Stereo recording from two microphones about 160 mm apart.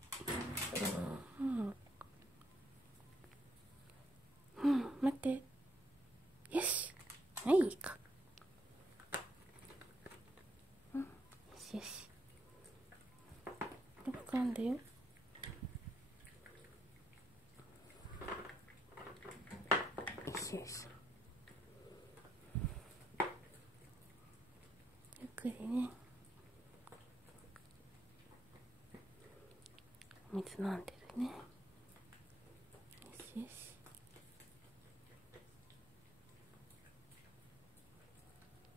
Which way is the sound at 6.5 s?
10° right (ahead or behind).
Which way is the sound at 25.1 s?
10° right (ahead or behind).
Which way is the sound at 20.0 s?
20° left (ahead or behind).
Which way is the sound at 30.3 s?
Centre (ahead or behind).